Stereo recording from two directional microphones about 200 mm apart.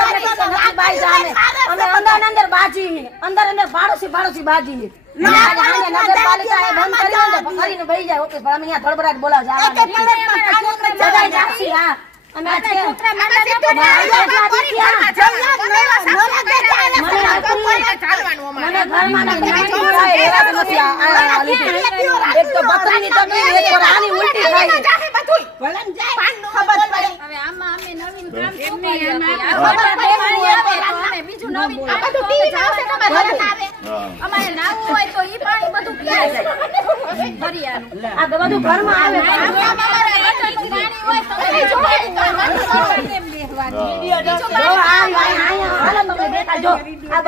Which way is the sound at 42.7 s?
10° right (ahead or behind).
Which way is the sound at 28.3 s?
30° right (ahead or behind).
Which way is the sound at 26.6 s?
Centre (ahead or behind).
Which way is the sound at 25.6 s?
10° right (ahead or behind).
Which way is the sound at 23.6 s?
Centre (ahead or behind).